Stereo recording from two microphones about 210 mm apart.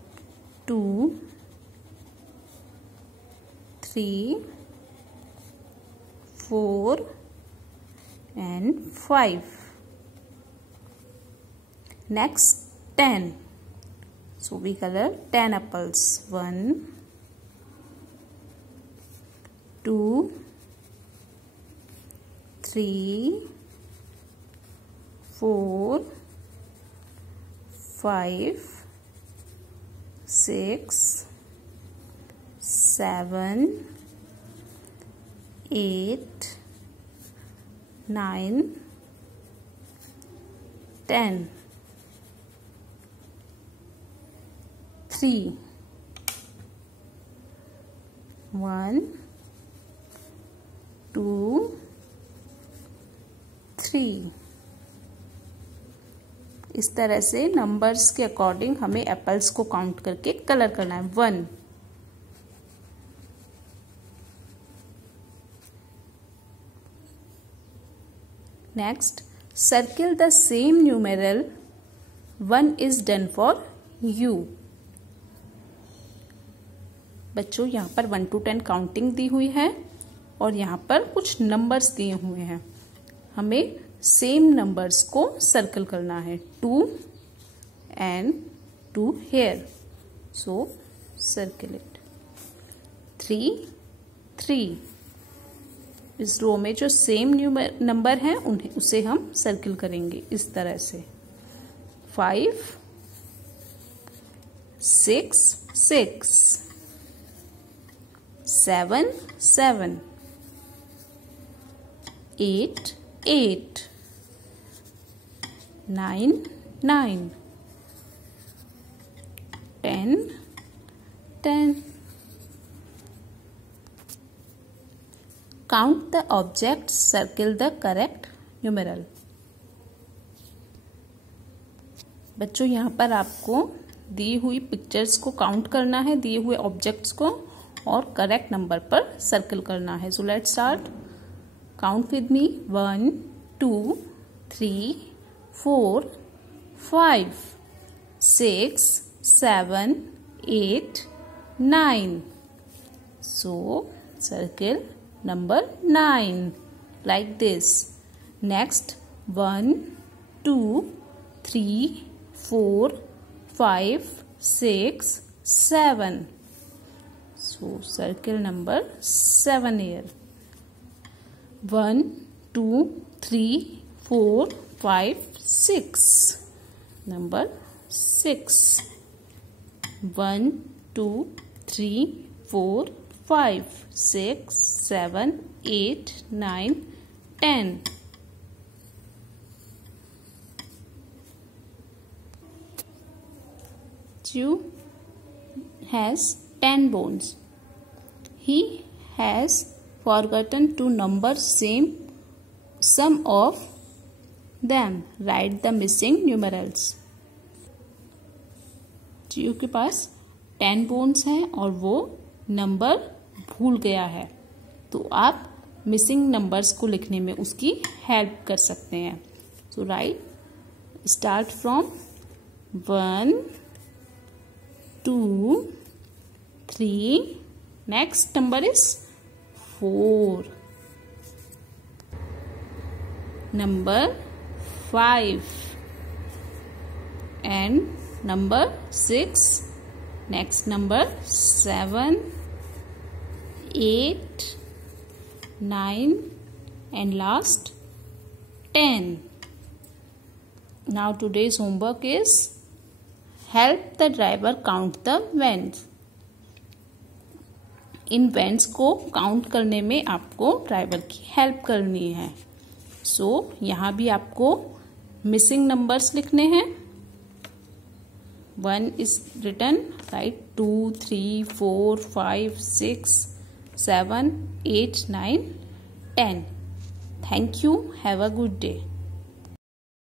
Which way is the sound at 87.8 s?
Centre (ahead or behind).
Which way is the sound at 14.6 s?
15° right (ahead or behind).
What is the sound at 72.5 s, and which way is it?
A woman's voice, 5° left (ahead or behind).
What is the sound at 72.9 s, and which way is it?
A woman's voice, 15° right (ahead or behind).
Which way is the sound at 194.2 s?
20° right (ahead or behind).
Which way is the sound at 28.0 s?
15° right (ahead or behind).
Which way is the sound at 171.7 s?
20° right (ahead or behind).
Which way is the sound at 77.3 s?
5° left (ahead or behind).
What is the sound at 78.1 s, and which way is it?
A woman's voice, 20° right (ahead or behind).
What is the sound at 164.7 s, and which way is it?
Speech, 5° left (ahead or behind).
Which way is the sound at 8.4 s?
10° right (ahead or behind).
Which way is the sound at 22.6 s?
15° right (ahead or behind).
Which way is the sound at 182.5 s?
20° right (ahead or behind).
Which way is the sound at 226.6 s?
20° right (ahead or behind).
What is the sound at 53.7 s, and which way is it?
A woman's voice, 15° right (ahead or behind).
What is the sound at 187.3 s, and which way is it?
Speech, 20° right (ahead or behind).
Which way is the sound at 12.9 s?
15° right (ahead or behind).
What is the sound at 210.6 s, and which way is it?
A woman's voice, 20° right (ahead or behind).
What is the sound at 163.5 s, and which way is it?
A woman's voice, 20° right (ahead or behind).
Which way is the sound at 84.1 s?
Centre (ahead or behind).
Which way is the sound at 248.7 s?
25° right (ahead or behind).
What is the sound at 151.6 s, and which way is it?
A woman's voice, 20° right (ahead or behind).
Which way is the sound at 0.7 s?
10° right (ahead or behind).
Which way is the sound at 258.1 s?
20° right (ahead or behind).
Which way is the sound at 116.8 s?
20° right (ahead or behind).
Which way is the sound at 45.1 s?
15° right (ahead or behind).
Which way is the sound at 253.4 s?
20° right (ahead or behind).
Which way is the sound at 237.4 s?
25° right (ahead or behind).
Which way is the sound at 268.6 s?
20° right (ahead or behind).